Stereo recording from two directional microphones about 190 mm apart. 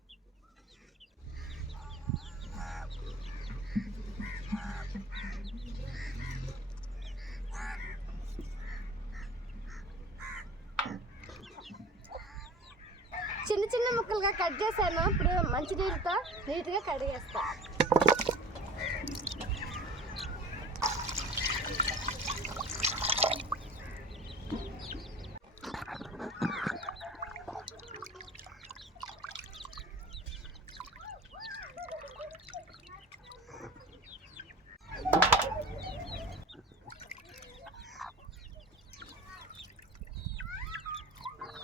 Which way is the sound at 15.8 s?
Centre (ahead or behind).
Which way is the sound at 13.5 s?
20° right (ahead or behind).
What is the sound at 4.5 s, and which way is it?
Bird, centre (ahead or behind).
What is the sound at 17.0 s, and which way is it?
Speech, centre (ahead or behind).